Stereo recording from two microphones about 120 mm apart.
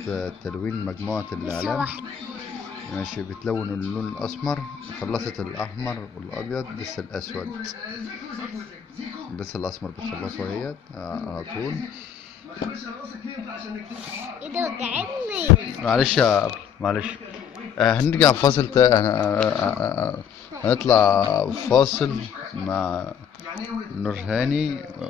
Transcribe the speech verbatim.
تلوين مجموعة الإعلام. ماشي، بتلون اللون الأسمر، خلصت الأحمر والأبيض، لسه الأسود، لسه الأسمر بتخلصه اهيت على طول. ايه ده وجعني؟ معلش يا معلش، آه هنرجع فاصل تا... آه آه آه هنطلع فاصل مع نورهاني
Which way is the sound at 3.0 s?
5° left (ahead or behind).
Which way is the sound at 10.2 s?
10° left (ahead or behind).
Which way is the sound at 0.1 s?
5° left (ahead or behind).